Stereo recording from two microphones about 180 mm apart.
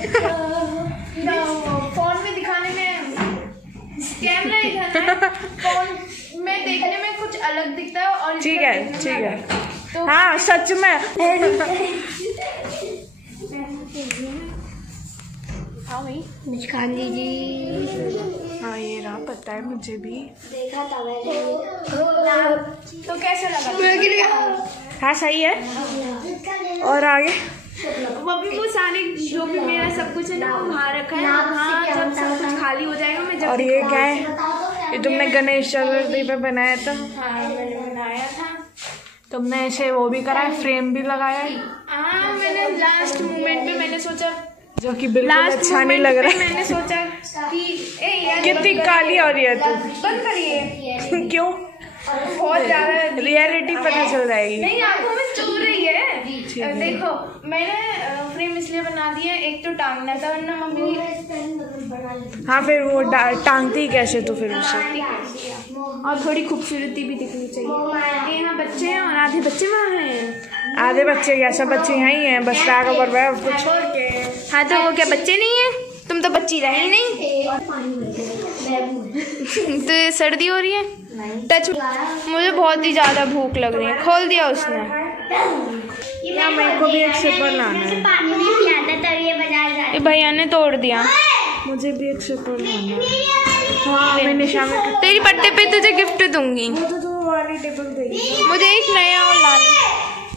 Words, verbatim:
Phone में दिखाने में कैमरा इधर है, फोन में देखने में कुछ अलग दिखता है और ठीक है ठीक है तो हाँ सच में। मुस्कान दीजिए। हाँ ये रहा, पता है मुझे भी, देखा था मैंने। तो कैसा लगा? हाँ सही है। और आगे वो भी वो सारे जो भी मेरा सब कुछ है ना वहाँ रखा है। हाँ जब सब कुछ खाली हो जाएगा मैं जब। और ये क्या है? ये तुमने गणेश चतुर्थी पे बनाया था? हाँ मैंने बनाया था। तुमने ऐसे वो भी करा है, फ्रेम भी लगाया है? हाँ मैंने लास्ट मोमेंट पे मैंने सोचा, जो कि बिल्कुल अच्छा नहीं लग रहा है। मैंने सोचा कि कितनी काली हो रही है तू, बंद करिए। क्यों? बहुत ज्यादा रियलिटी पता चल जाएगी। नहीं आंखों में चुभ रही है। देखो मैंने फ्रेम इसलिए बना दिया, एक तो टांगना था वरना मम्मी। हाँ फिर वो टांगती कैसे तो फिर उसे, और थोड़ी खूबसूरती भी दिखनी चाहिए। यहाँ बच्चे हैं और आधे बच्चे वहाँ हैं। आधे बच्चे क्या, सब बच्चे यहाँ ही हैं, बस टाँग पर बैठ कुछ। हाँ तो वो क्या बच्चे नहीं है? तुम तो बच्ची रही नहीं। तो सर्दी हो रही है? टच, मुझे बहुत ही ज़्यादा भूख लग रही है। खोल दिया उसने। या मेरे को भी एक सिपर लाना है। पानी नहीं पिलाता तब ये बाजार। ये भैया ने तोड़ दिया। मुझे भी एक सिपर लाना है। हाँ मैंने शामिल। तेरी बर्थडे पे तुझे गिफ्ट दूंगी। मुझे एक नया और लाना।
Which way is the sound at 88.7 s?
60° right (ahead or behind).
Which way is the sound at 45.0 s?
Centre (ahead or behind).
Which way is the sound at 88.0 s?
50° right (ahead or behind).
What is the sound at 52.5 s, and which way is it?
A woman's voice, centre (ahead or behind).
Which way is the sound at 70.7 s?
Centre (ahead or behind).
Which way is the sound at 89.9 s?
5° right (ahead or behind).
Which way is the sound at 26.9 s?
15° right (ahead or behind).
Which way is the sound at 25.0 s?
10° left (ahead or behind).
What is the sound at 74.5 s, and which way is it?
A woman's voice, centre (ahead or behind).